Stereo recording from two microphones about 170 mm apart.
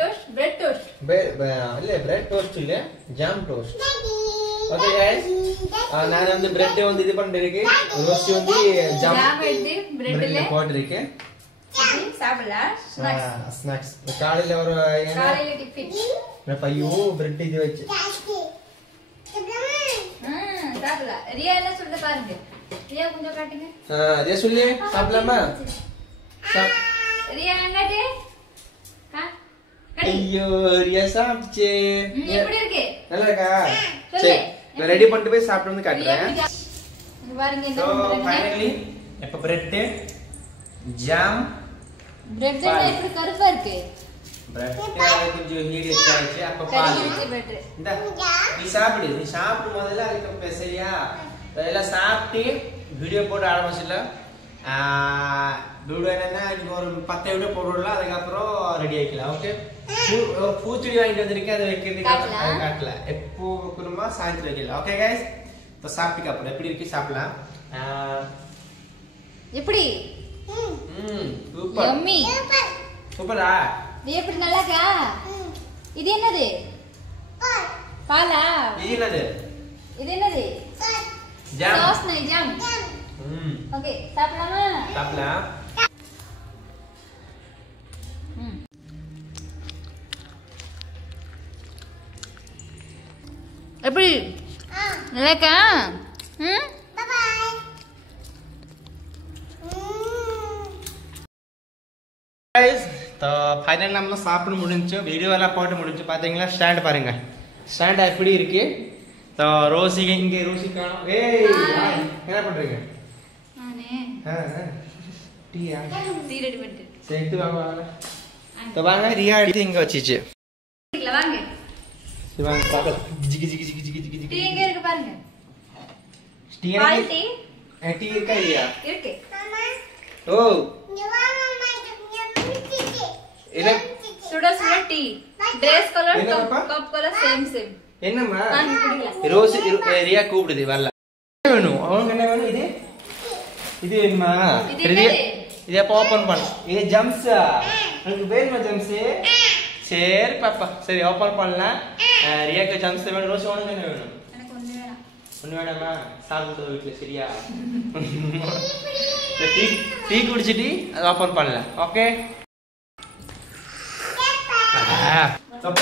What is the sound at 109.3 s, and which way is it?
Speech, 5° right (ahead or behind).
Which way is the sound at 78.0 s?
30° right (ahead or behind).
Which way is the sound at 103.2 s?
5° right (ahead or behind).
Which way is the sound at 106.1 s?
5° left (ahead or behind).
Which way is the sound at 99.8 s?
Centre (ahead or behind).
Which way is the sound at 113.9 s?
Centre (ahead or behind).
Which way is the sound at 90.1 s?
5° right (ahead or behind).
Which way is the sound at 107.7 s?
20° right (ahead or behind).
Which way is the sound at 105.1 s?
10° right (ahead or behind).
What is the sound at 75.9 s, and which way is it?
A woman's voice, 25° right (ahead or behind).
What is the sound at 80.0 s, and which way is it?
A woman's voice, 20° right (ahead or behind).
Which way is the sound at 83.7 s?
15° right (ahead or behind).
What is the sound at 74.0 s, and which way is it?
A woman's voice, 30° right (ahead or behind).